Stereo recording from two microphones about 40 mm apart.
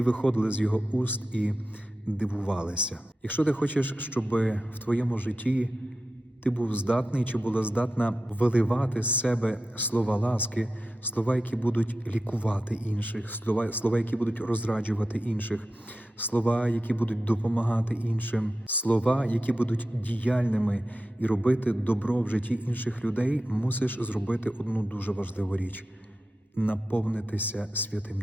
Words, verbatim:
виходили з його уст і дивувалися. Якщо ти хочеш, щоб в твоєму житті ти був здатний чи була здатна виливати з себе слова ласки, слова, які будуть лікувати інших, слова, слова, які будуть розраджувати інших, слова, які будуть допомагати іншим, слова, які будуть діяльними і робити добро в житті інших людей, мусиш зробити одну дуже важливу річ – наповнитися Святим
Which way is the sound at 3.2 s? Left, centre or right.
Left.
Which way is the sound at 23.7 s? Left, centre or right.
Left.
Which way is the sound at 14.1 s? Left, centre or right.
Left.